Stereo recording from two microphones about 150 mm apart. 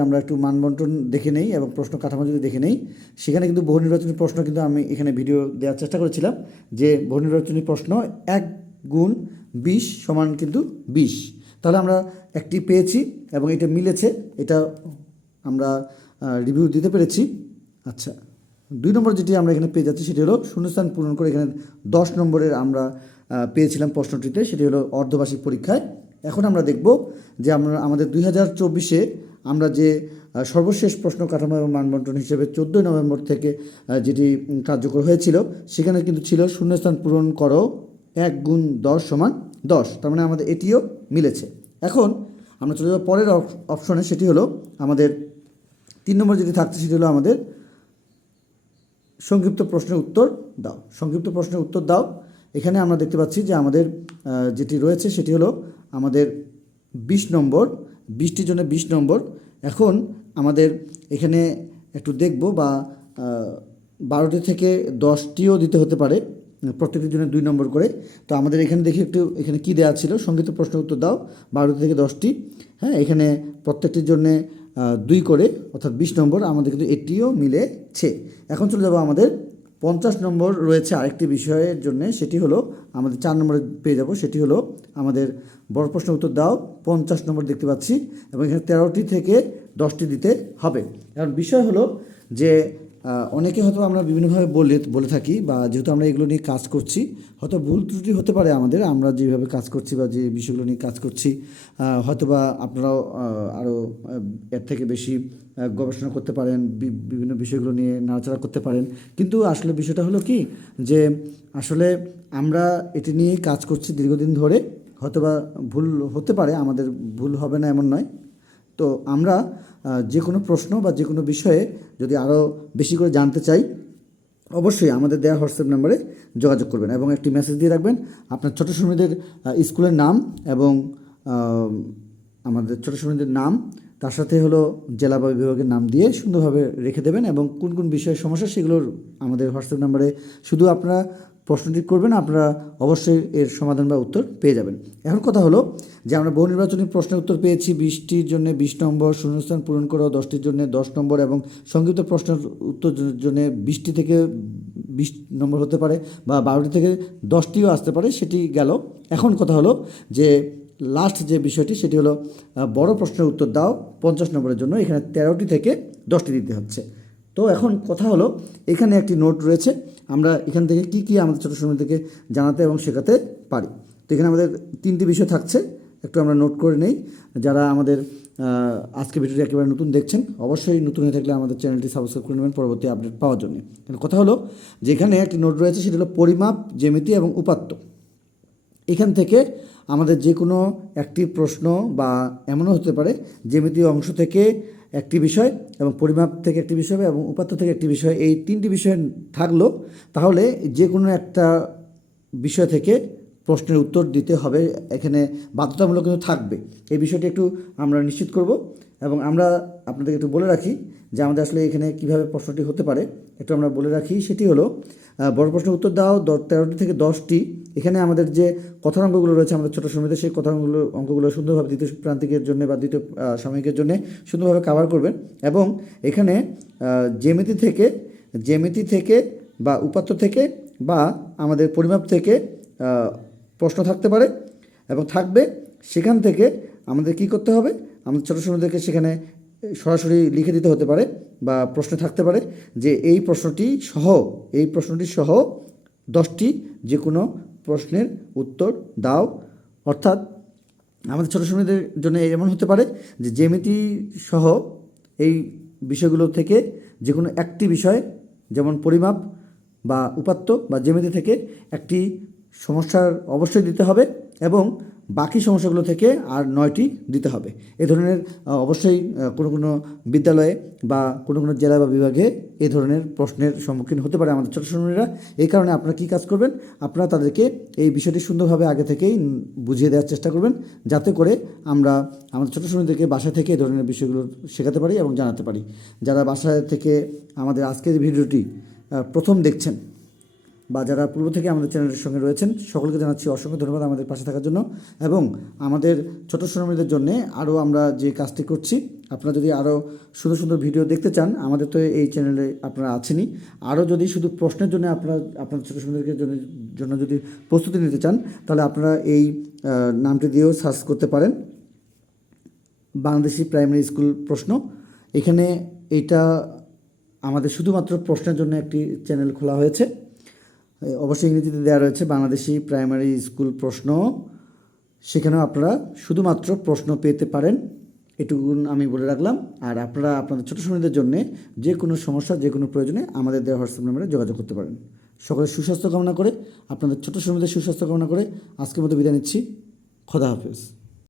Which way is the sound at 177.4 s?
10° left (ahead or behind).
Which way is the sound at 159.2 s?
35° left (ahead or behind).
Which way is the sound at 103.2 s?
Centre (ahead or behind).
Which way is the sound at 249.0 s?
5° left (ahead or behind).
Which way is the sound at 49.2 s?
20° left (ahead or behind).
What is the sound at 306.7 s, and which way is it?
A man's voice, 5° left (ahead or behind).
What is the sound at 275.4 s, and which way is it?
Speech, 25° left (ahead or behind).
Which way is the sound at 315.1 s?
30° left (ahead or behind).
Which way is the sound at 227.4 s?
10° left (ahead or behind).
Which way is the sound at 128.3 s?
30° left (ahead or behind).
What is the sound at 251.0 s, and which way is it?
A man's voice, centre (ahead or behind).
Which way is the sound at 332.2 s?
15° left (ahead or behind).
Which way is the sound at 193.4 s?
15° left (ahead or behind).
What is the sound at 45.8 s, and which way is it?
Speech, 20° left (ahead or behind).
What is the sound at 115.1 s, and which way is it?
A man's voice, 15° left (ahead or behind).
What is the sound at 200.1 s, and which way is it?
Speech, 15° left (ahead or behind).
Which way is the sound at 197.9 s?
5° right (ahead or behind).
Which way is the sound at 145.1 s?
20° left (ahead or behind).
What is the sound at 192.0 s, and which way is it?
A man's voice, 20° left (ahead or behind).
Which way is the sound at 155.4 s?
30° left (ahead or behind).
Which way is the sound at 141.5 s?
15° left (ahead or behind).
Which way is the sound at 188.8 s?
30° left (ahead or behind).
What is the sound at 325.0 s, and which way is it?
A man's voice, 25° left (ahead or behind).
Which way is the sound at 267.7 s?
10° left (ahead or behind).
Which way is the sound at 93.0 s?
35° left (ahead or behind).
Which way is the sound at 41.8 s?
35° left (ahead or behind).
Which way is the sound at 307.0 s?
15° left (ahead or behind).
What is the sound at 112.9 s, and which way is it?
Speech, 20° left (ahead or behind).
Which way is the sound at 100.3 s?
45° left (ahead or behind).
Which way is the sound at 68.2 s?
25° left (ahead or behind).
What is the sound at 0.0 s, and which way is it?
A man's voice, 25° left (ahead or behind).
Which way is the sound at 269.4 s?
5° left (ahead or behind).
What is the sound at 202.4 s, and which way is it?
Speech, centre (ahead or behind).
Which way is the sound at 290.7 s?
15° left (ahead or behind).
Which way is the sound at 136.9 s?
10° left (ahead or behind).